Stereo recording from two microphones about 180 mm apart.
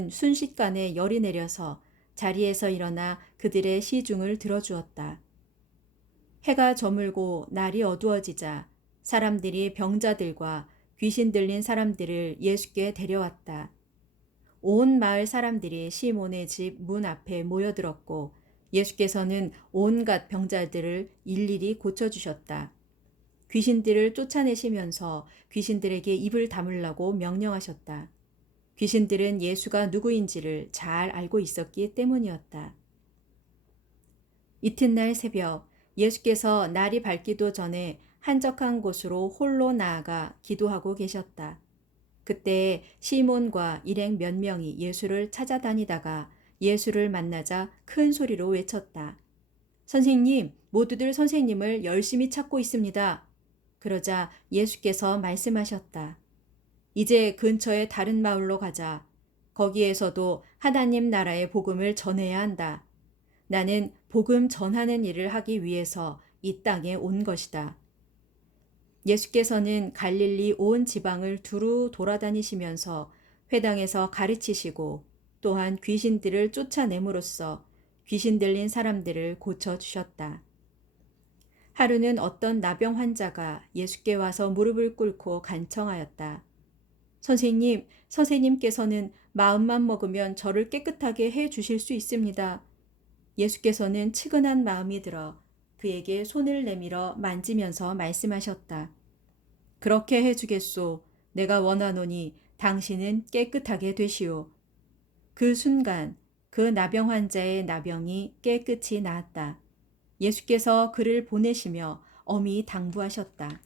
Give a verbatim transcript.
순식간에 열이 내려서 자리에서 일어나 그들의 시중을 들어주었다. 해가 저물고 날이 어두워지자 사람들이 병자들과 귀신 들린 사람들을 예수께 데려왔다. 온 마을 사람들이 시몬의 집 문 앞에 모여들었고 예수께서는 온갖 병자들을 일일이 고쳐주셨다. 귀신들을 쫓아내시면서 귀신들에게 입을 다물라고 명령하셨다. 귀신들은 예수가 누구인지를 잘 알고 있었기 때문이었다. 이튿날 새벽 예수께서 날이 밝기도 전에 한적한 곳으로 홀로 나아가 기도하고 계셨다. 그때 시몬과 일행 몇 명이 예수를 찾아다니다가 예수를 만나자 큰 소리로 외쳤다. 선생님, 모두들 선생님을 열심히 찾고 있습니다. 그러자 예수께서 말씀하셨다. 이제 근처의 다른 마을로 가자. 거기에서도 하나님 나라의 복음을 전해야 한다. 나는 복음 전하는 일을 하기 위해서 이 땅에 온 것이다. 예수께서는 갈릴리 온 지방을 두루 돌아다니시면서 회당에서 가르치시고 또한 귀신들을 쫓아냄으로써 귀신 들린 사람들을 고쳐주셨다. 하루는 어떤 나병 환자가 예수께 와서 무릎을 꿇고 간청하였다. 선생님, 선생님께서는 마음만 먹으면 저를 깨끗하게 해 주실 수 있습니다. 예수께서는 측은한 마음이 들어 그에게 손을 내밀어 만지면서 말씀하셨다. 그렇게 해주겠소. 내가 원하노니 당신은 깨끗하게 되시오. 그 순간 그 나병 환자의 나병이 깨끗이 나았다. 예수께서 그를 보내시며 엄히 당부하셨다.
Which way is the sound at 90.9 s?
45° right (ahead or behind).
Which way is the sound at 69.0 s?
45° right (ahead or behind).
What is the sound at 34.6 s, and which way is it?
Speech, 45° right (ahead or behind).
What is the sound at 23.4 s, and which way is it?
Speech, 45° right (ahead or behind).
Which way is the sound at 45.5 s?
45° right (ahead or behind).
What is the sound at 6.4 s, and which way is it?
A woman's voice, 40° right (ahead or behind).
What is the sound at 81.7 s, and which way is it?
Speech, 45° right (ahead or behind).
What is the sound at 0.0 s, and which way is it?
A woman's voice, 45° right (ahead or behind).